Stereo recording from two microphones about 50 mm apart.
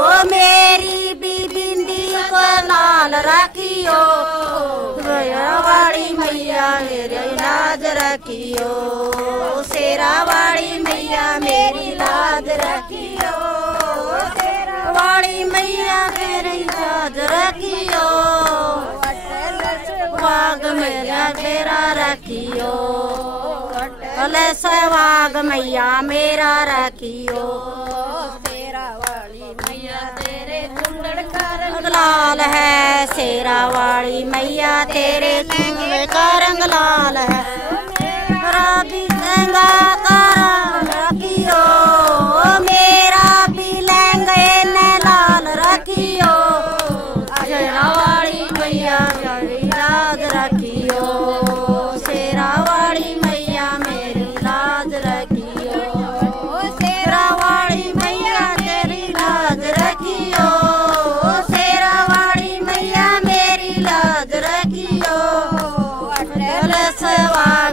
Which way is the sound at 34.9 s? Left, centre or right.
Centre.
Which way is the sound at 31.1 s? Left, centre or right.
Right.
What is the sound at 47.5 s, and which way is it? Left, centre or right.
Carnatic music, right.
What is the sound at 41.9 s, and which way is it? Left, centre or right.
Tabla, right.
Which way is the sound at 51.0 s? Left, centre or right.
Right.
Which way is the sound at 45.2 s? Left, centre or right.
Right.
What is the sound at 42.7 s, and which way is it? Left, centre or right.
Music, right.